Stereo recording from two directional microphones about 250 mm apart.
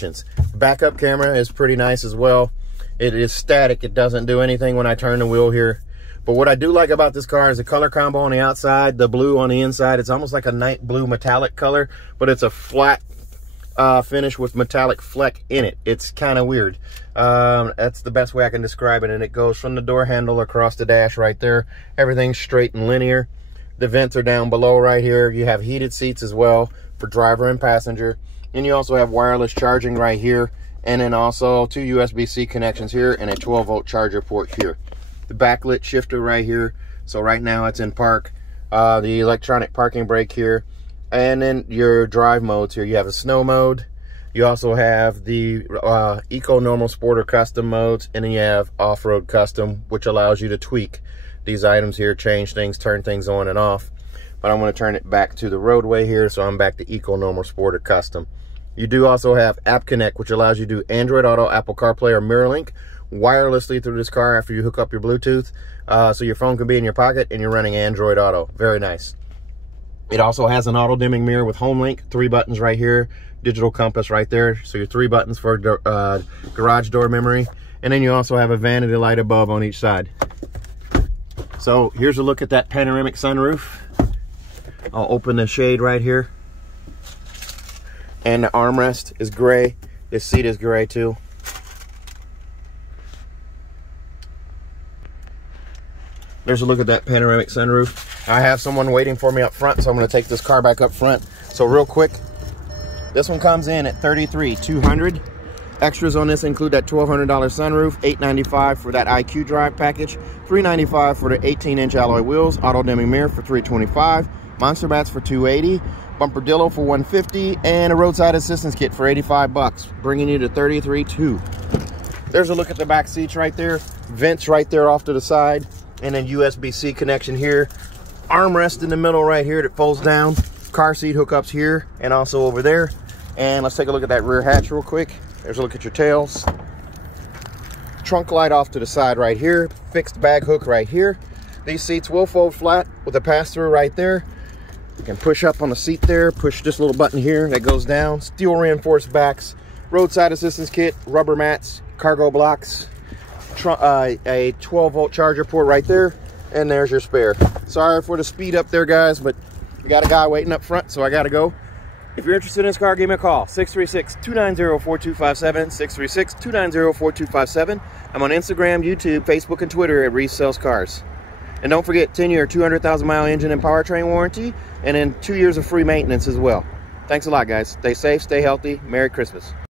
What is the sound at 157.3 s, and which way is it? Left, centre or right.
Speech, centre.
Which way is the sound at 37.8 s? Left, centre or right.
Centre.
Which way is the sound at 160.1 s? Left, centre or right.
Centre.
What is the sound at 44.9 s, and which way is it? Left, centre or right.
Speech, centre.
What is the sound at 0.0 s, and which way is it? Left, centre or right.
Speech, centre.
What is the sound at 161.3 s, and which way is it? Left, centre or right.
Speech, centre.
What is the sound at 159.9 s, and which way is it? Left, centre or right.
Speech, right.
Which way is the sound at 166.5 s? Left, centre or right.
Centre.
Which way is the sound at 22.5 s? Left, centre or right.
Centre.